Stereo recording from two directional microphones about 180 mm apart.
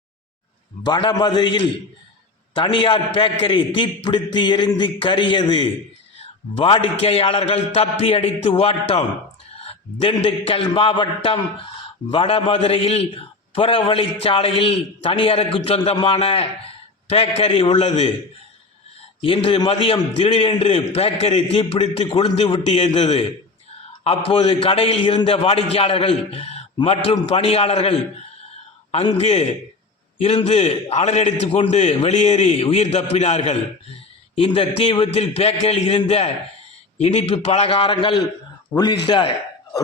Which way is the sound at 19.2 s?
30° left (ahead or behind).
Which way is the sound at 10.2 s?
30° left (ahead or behind).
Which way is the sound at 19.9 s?
30° left (ahead or behind).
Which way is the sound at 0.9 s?
25° left (ahead or behind).